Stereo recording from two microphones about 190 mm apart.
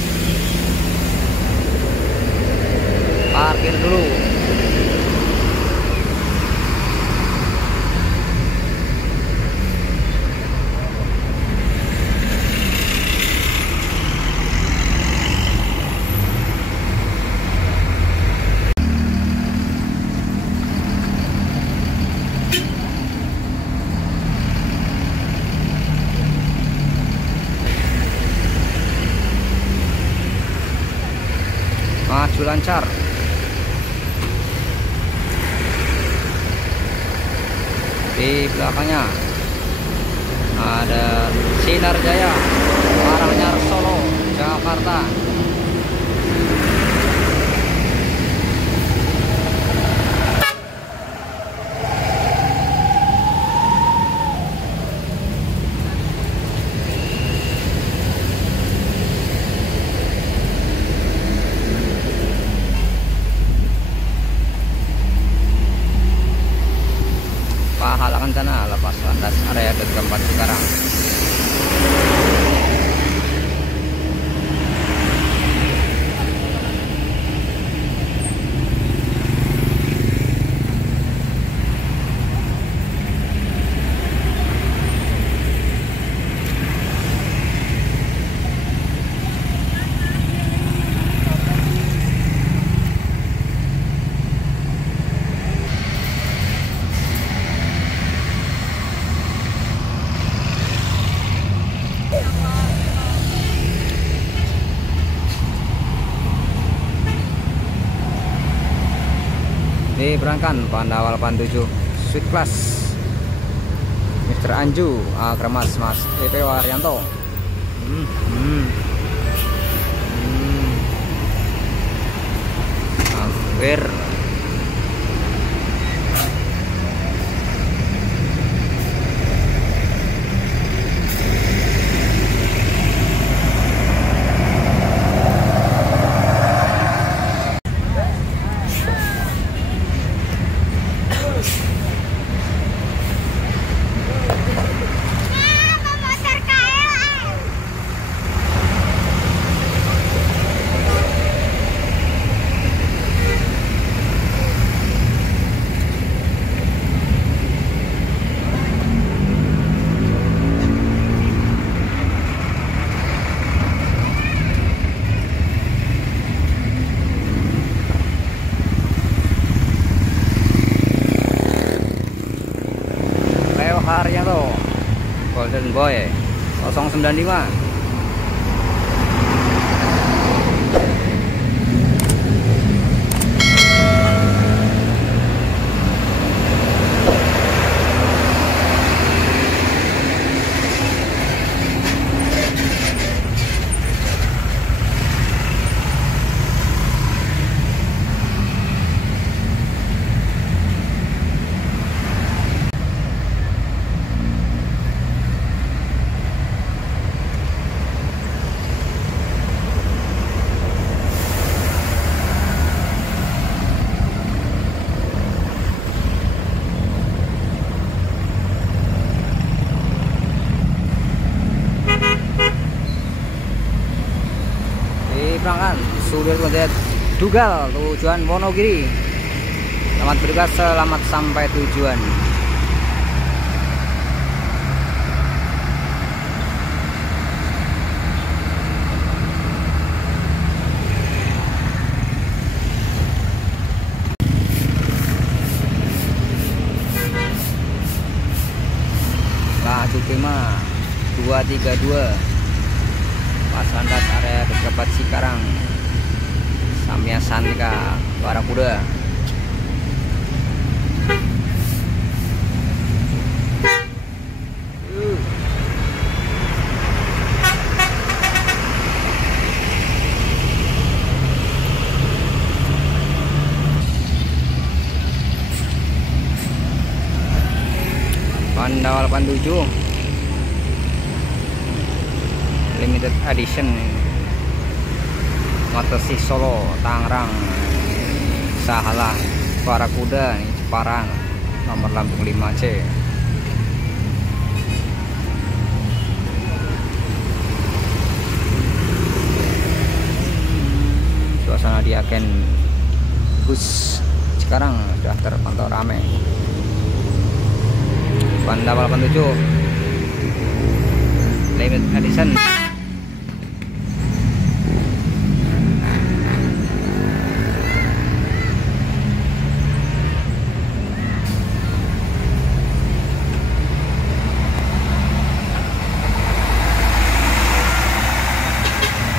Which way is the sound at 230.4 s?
5° right (ahead or behind).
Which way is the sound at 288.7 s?
Centre (ahead or behind).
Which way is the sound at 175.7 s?
5° left (ahead or behind).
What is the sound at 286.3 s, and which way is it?
Speech, 5° left (ahead or behind).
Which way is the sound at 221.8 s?
15° left (ahead or behind).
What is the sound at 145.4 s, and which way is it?
Children playing, 25° left (ahead or behind).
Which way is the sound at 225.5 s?
10° left (ahead or behind).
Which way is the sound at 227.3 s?
5° right (ahead or behind).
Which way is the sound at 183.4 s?
Centre (ahead or behind).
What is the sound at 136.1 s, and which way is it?
Vehicle, 15° right (ahead or behind).